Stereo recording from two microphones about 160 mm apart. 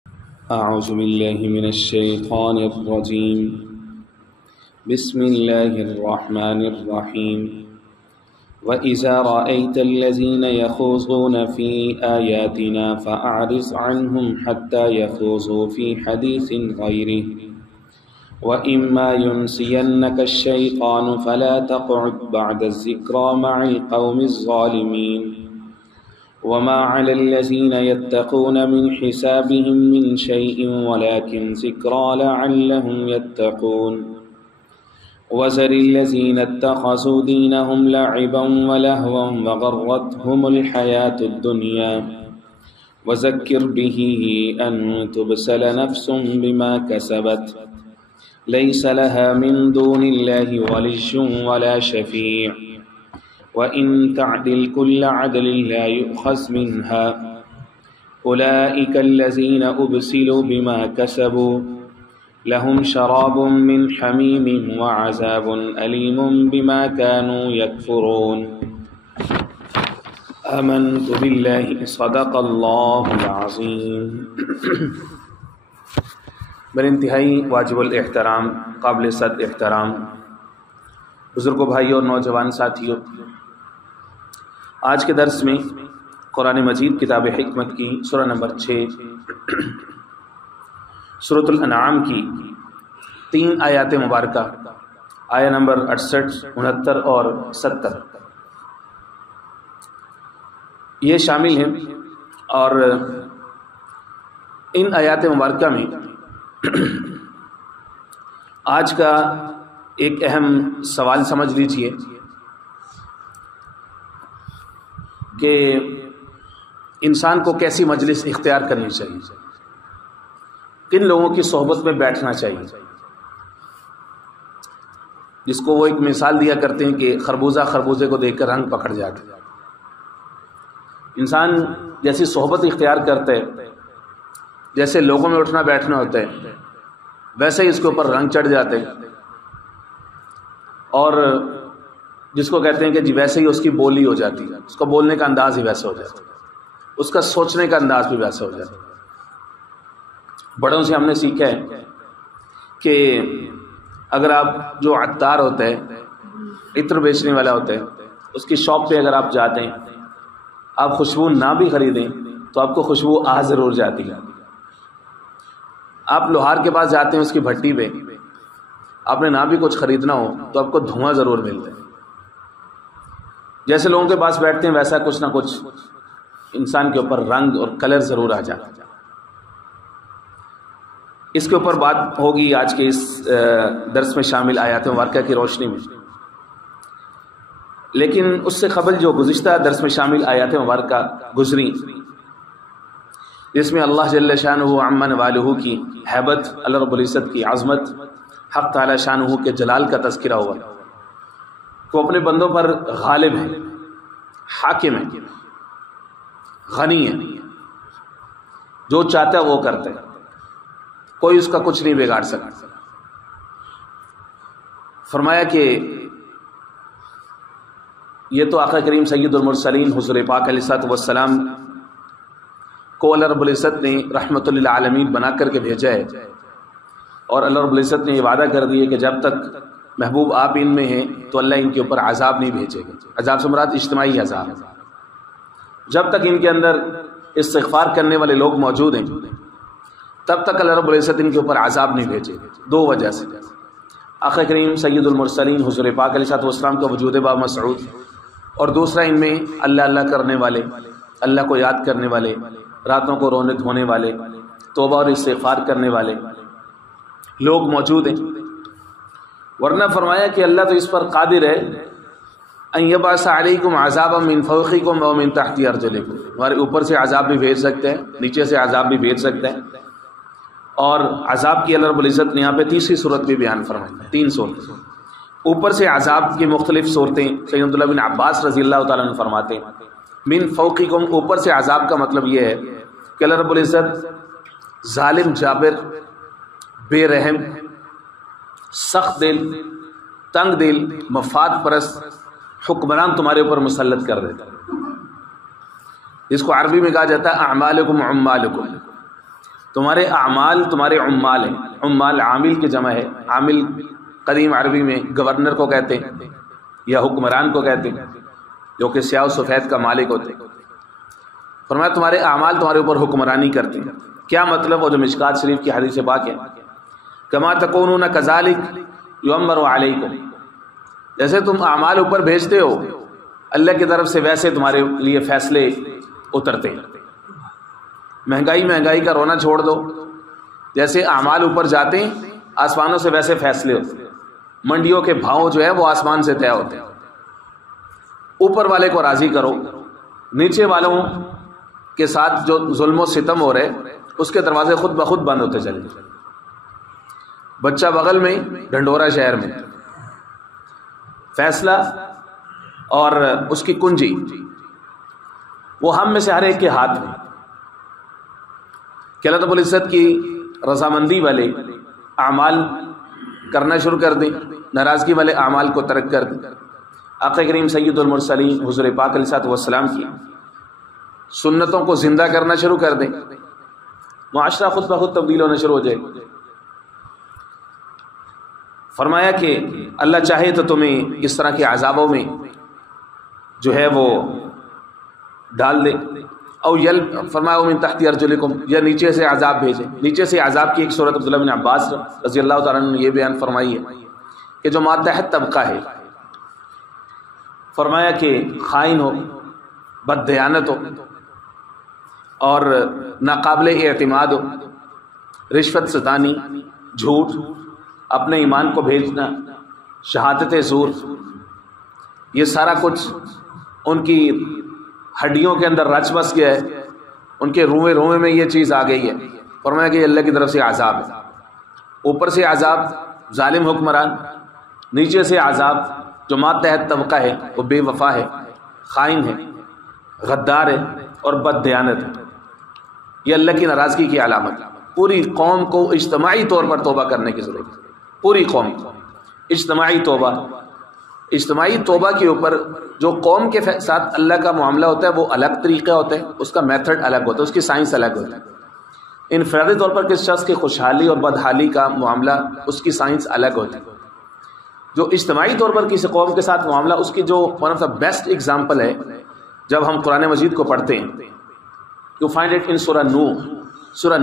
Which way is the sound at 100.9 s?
30° left (ahead or behind).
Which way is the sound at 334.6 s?
20° left (ahead or behind).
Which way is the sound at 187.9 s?
25° left (ahead or behind).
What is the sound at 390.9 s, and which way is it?
A man's voice, 25° left (ahead or behind).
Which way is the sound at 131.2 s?
20° left (ahead or behind).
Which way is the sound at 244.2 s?
20° left (ahead or behind).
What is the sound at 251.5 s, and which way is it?
A man's voice, 20° right (ahead or behind).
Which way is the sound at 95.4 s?
25° left (ahead or behind).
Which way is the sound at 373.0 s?
Centre (ahead or behind).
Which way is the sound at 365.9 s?
Centre (ahead or behind).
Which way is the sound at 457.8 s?
5° right (ahead or behind).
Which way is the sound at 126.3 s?
20° right (ahead or behind).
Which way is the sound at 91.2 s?
25° left (ahead or behind).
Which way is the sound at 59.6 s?
40° left (ahead or behind).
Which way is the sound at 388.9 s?
25° left (ahead or behind).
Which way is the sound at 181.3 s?
25° left (ahead or behind).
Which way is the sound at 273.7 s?
25° right (ahead or behind).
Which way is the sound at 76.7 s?
25° left (ahead or behind).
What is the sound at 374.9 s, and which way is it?
A man's voice, 20° left (ahead or behind).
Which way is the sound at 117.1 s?
25° left (ahead or behind).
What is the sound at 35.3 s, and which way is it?
A man's voice, 35° left (ahead or behind).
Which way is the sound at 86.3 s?
25° left (ahead or behind).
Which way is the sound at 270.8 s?
20° left (ahead or behind).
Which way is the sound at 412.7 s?
25° left (ahead or behind).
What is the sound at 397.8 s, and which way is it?
A man's voice, 25° left (ahead or behind).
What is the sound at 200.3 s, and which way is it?
A man's voice, 20° left (ahead or behind).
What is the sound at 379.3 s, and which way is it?
A man's voice, 30° left (ahead or behind).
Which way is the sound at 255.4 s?
20° left (ahead or behind).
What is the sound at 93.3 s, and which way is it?
A man's voice, 20° right (ahead or behind).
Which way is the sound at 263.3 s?
20° right (ahead or behind).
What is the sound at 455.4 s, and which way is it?
A man's voice, 25° left (ahead or behind).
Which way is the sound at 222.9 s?
20° left (ahead or behind).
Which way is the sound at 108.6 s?
25° left (ahead or behind).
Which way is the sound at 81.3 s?
25° left (ahead or behind).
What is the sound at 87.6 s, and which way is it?
A man's voice, 25° left (ahead or behind).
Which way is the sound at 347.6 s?
25° left (ahead or behind).